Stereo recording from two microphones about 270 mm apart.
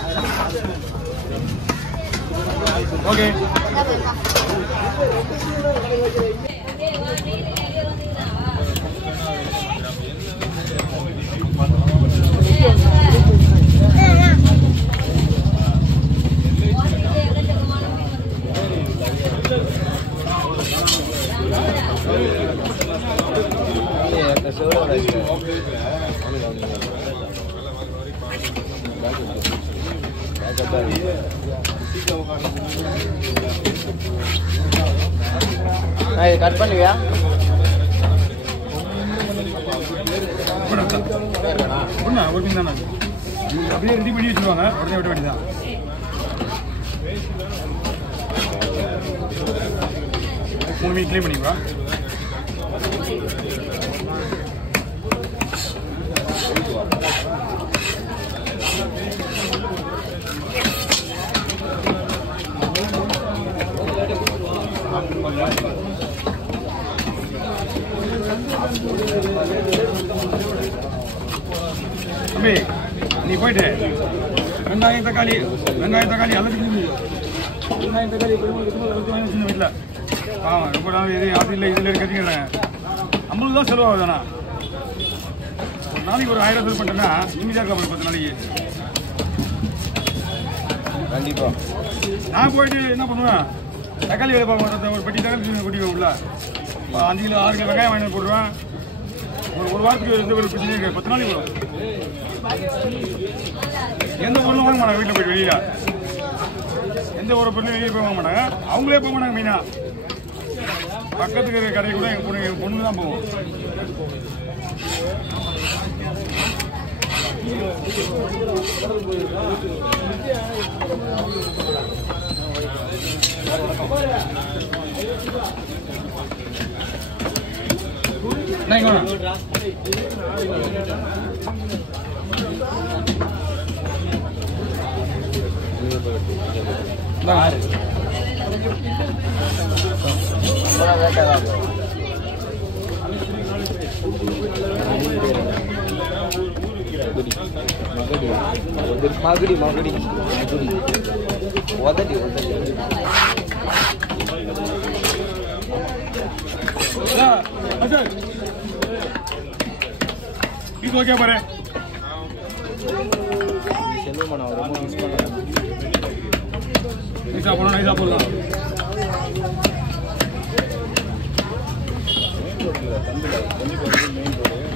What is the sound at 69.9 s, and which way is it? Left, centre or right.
Vehicle, centre.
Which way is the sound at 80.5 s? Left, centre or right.
Centre.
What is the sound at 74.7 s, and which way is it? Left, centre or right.
Speech, centre.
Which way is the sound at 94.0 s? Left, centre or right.
Centre.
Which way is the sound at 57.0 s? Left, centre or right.
Centre.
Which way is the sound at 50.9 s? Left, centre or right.
Centre.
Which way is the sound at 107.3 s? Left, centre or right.
Centre.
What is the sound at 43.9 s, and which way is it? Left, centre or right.
Speech, centre.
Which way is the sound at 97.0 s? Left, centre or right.
Centre.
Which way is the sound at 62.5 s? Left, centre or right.
Centre.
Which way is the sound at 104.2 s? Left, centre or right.
Centre.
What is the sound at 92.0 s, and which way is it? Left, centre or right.
Speech, centre.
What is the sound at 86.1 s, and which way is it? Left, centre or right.
Speech, centre.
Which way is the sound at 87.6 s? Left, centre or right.
Centre.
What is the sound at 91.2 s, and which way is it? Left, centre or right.
Speech, centre.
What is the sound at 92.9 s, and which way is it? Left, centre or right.
Speech, right.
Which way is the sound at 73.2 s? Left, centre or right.
Centre.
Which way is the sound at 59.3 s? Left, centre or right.
Centre.